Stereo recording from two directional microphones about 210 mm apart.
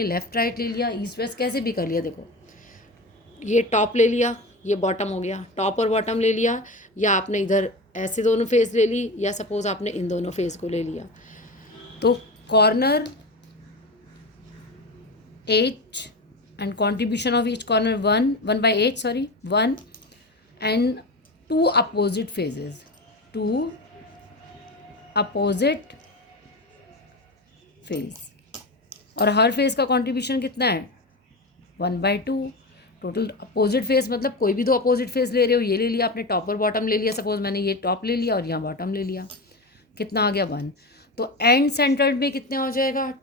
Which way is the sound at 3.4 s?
35° left (ahead or behind).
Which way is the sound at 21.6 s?
50° left (ahead or behind).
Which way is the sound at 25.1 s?
50° left (ahead or behind).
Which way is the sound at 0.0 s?
45° left (ahead or behind).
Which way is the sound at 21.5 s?
50° left (ahead or behind).